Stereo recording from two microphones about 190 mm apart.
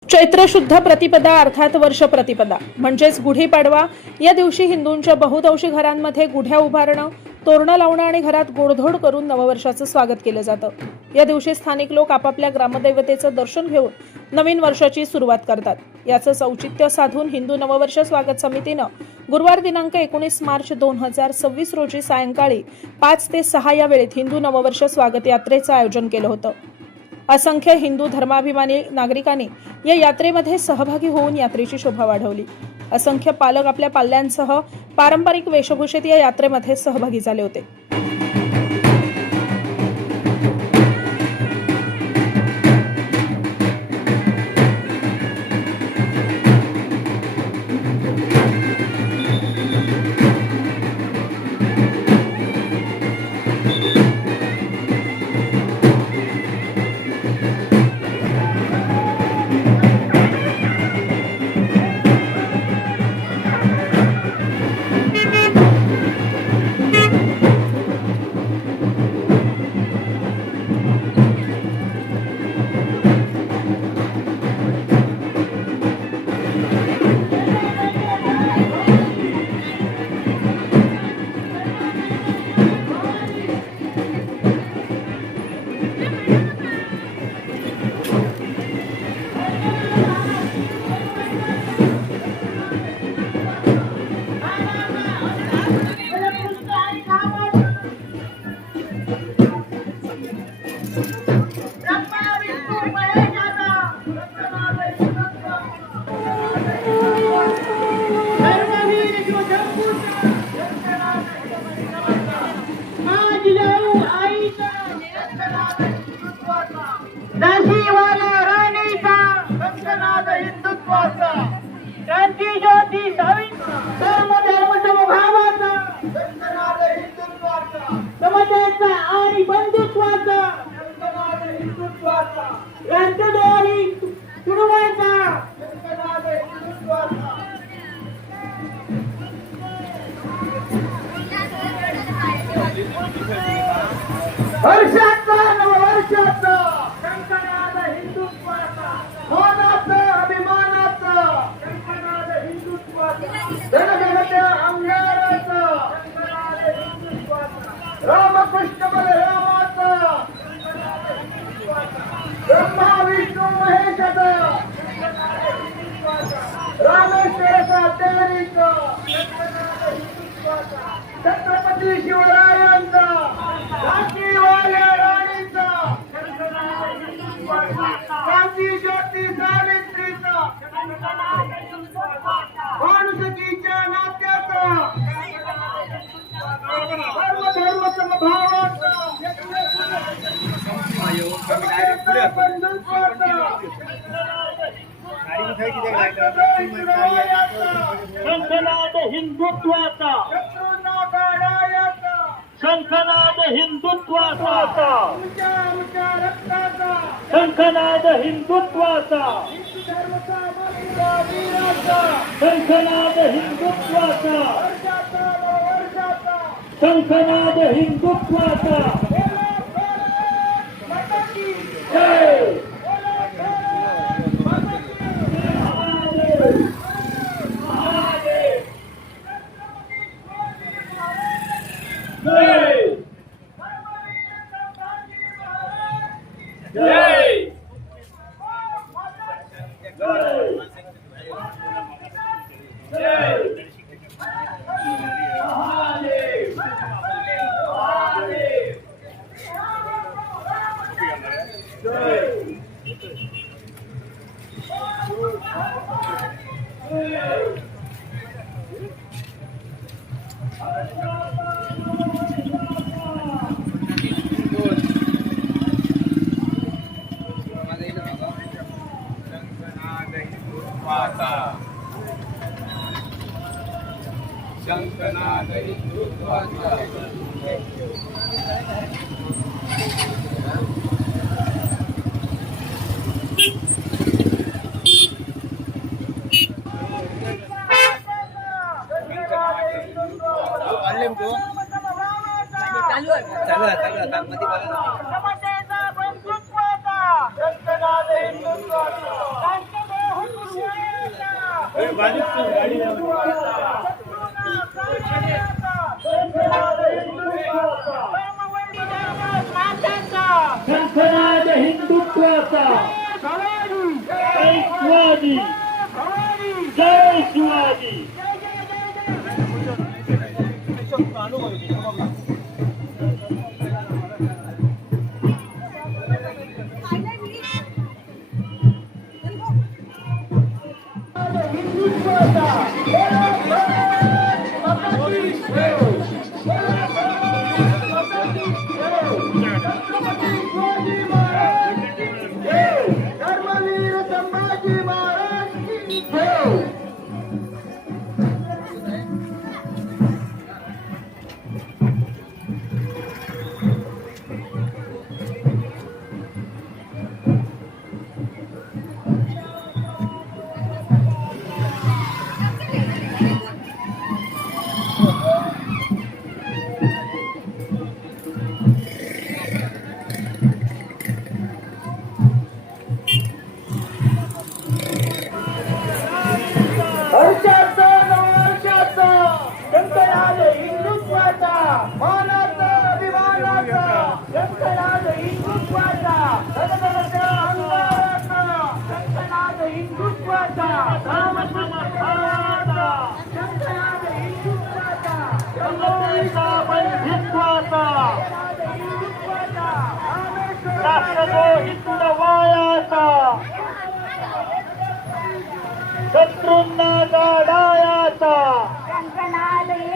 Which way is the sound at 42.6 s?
50° left (ahead or behind).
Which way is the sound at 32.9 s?
35° left (ahead or behind).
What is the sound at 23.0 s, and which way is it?
Speech, 35° left (ahead or behind).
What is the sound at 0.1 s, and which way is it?
Speech, 35° left (ahead or behind).